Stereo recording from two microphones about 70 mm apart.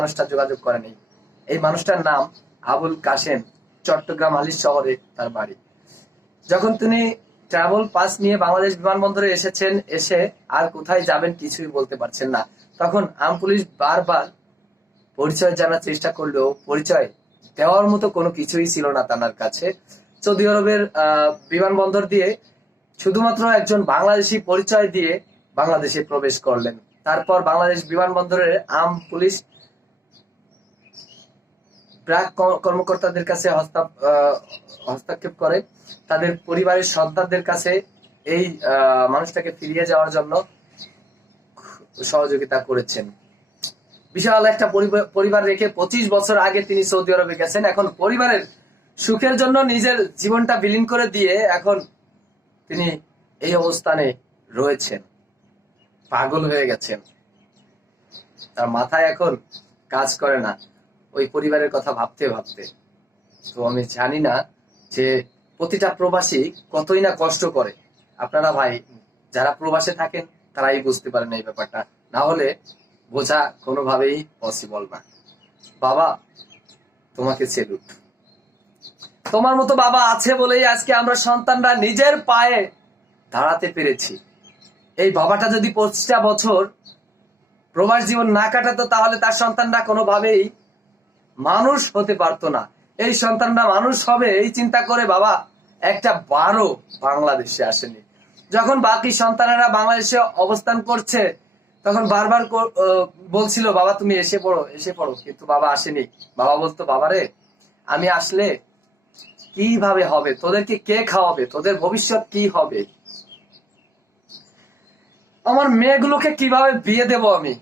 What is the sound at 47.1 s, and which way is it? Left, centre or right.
Speech, right.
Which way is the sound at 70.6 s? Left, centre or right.
Right.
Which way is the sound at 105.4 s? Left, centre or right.
Right.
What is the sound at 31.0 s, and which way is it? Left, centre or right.
Mouse, right.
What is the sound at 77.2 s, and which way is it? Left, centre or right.
A man's voice, right.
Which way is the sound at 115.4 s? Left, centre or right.
Right.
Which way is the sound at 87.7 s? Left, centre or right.
Right.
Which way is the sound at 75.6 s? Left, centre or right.
Right.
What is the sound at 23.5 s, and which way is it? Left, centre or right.
Speech, right.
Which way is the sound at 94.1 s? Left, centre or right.
Right.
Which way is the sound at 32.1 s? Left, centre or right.
Right.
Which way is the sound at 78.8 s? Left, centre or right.
Right.